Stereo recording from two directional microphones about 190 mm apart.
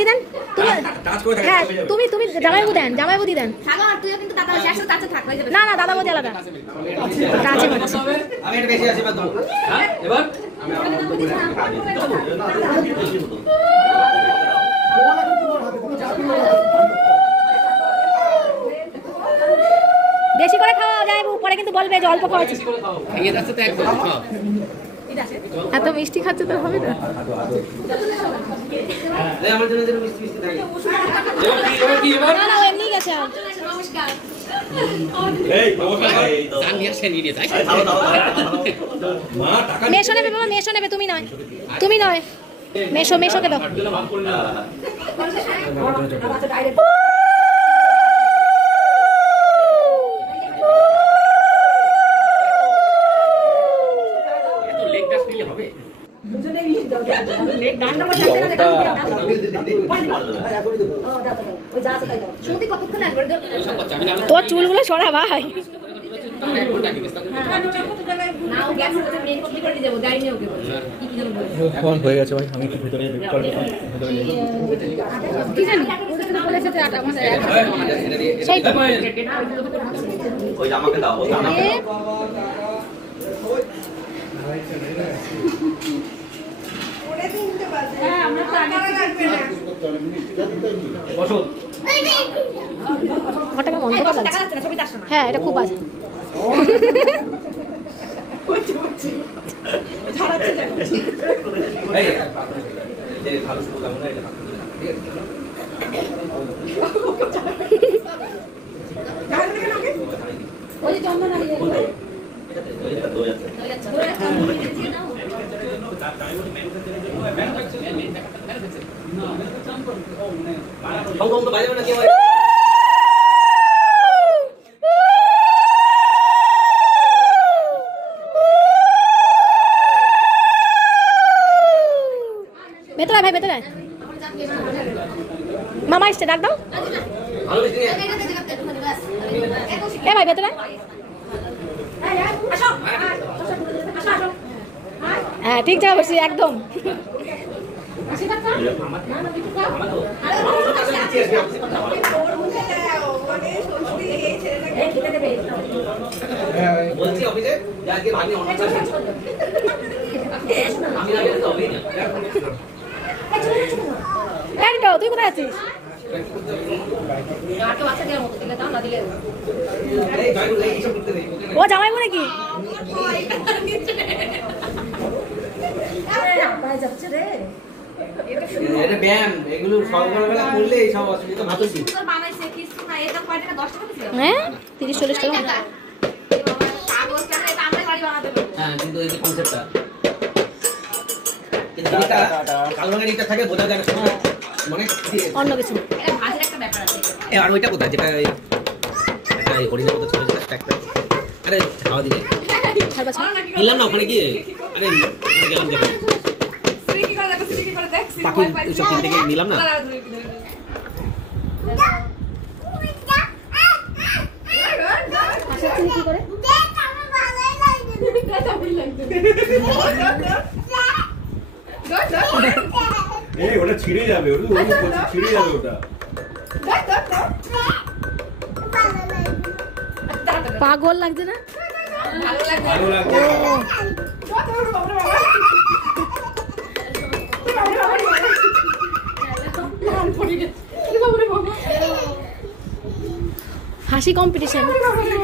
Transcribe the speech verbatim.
দেন হ্যাঁ তুমি তুমি জামাইবাবু দেন জামাইবাবু দেন না না দাদা বৌদি আলাদা বেশি করে খাওয়া যায় পরে কিন্তু বলবে যে অল্প খাওয়াচ্ছি এত মিষ্টি খাচ্ছে তো হবে না এমনি গেছে মেশো নেবে বাবা মেশো নেবে তুমি নয় তুমি নয় মেশো মেশোকে দাও তোর চুলগুলো সরা ভাই হয়ে গেছে ভাই আমি ভিতরে হ্যাঁ এটা খুব বাজে ভেতরে ভাই ভেতরে মামা এসছে ডাক দাও এ ভাই ভেতরে হ্যাঁ ঠিক জায়গা বসছি একদম তুই কোথায় আছিস ও জামাই বলে কি হ্যাঁ তিরিশ চল্লিশ টাকা অন্য কিছু আর ওইটা কোথায় যেটা হরিণের মতো ছোট ছোট একটা আরে খাওয়া দিলে বললাম না ওখানে কি আরে গেলাম দেখো পাখি সব কিনতে গিয়ে নিলাম না কি করে এই ওটা ছিঁড়ে যাবে ওটা ছিঁড়ে যাবে ওটা পাগল লাগছে না ভালো লাগছে হাসি কম্পিটিশন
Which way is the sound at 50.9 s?
20° right (ahead or behind).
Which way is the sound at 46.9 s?
Centre (ahead or behind).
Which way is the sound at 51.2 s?
Centre (ahead or behind).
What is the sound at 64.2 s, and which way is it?
A woman's voice, centre (ahead or behind).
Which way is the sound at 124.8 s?
5° left (ahead or behind).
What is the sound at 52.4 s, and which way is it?
Siren, 20° right (ahead or behind).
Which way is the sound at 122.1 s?
10° left (ahead or behind).